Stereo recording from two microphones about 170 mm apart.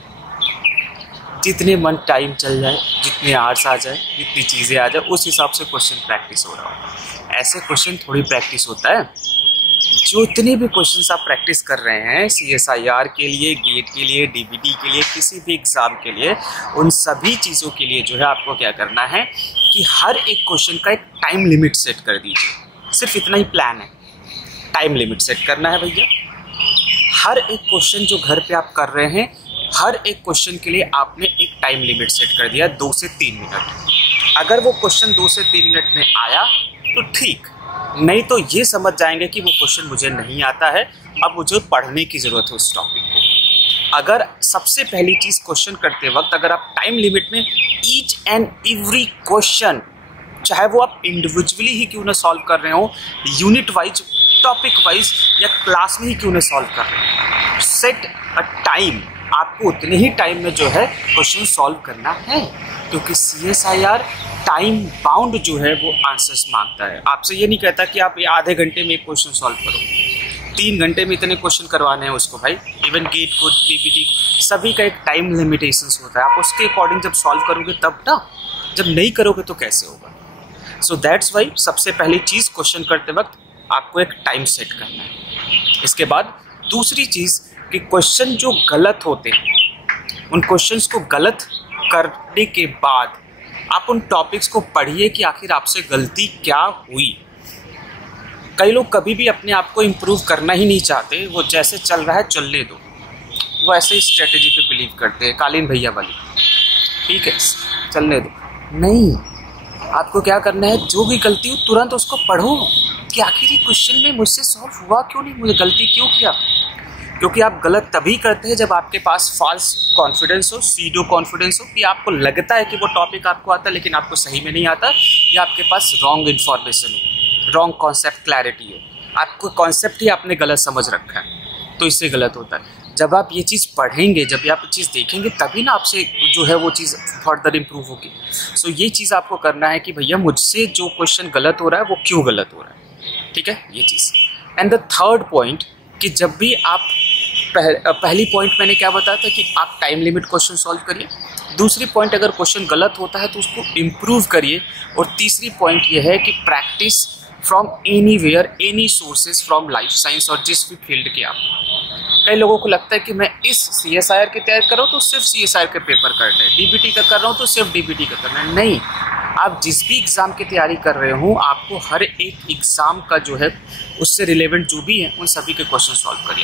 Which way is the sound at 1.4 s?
Centre (ahead or behind).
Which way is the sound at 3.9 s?
20° right (ahead or behind).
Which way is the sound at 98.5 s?
Centre (ahead or behind).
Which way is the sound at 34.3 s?
5° left (ahead or behind).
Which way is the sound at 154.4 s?
Centre (ahead or behind).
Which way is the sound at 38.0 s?
Centre (ahead or behind).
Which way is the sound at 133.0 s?
Centre (ahead or behind).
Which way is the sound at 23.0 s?
Centre (ahead or behind).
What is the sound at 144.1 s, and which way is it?
A woman's voice, 15° right (ahead or behind).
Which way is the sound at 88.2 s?
20° right (ahead or behind).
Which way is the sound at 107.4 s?
25° right (ahead or behind).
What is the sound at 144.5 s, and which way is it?
Speech, centre (ahead or behind).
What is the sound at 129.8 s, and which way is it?
Speech, centre (ahead or behind).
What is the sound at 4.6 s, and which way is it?
Speech, 5° right (ahead or behind).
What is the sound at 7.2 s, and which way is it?
Speech, centre (ahead or behind).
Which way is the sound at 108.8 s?
Centre (ahead or behind).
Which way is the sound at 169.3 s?
Centre (ahead or behind).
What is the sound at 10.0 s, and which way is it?
Speech, 5° right (ahead or behind).